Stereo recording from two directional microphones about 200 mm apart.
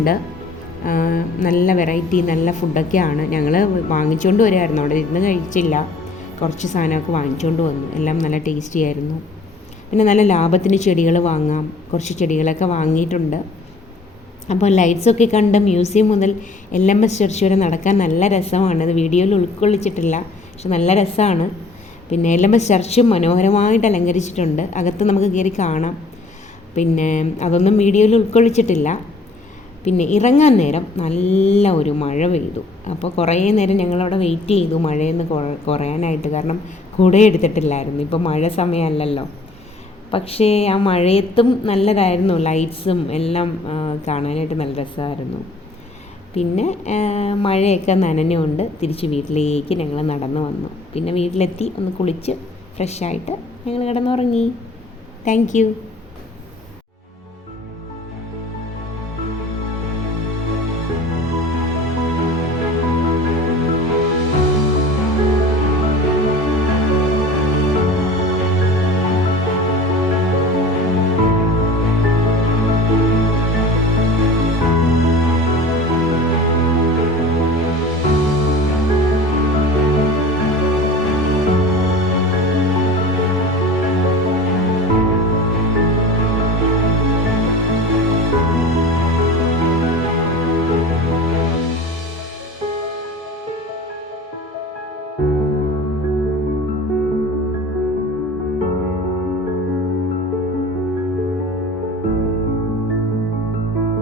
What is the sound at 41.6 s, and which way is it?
A woman's voice, 30° left (ahead or behind).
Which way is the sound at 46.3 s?
35° left (ahead or behind).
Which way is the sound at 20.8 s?
35° left (ahead or behind).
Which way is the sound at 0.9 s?
45° left (ahead or behind).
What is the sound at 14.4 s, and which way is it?
A woman's voice, 35° left (ahead or behind).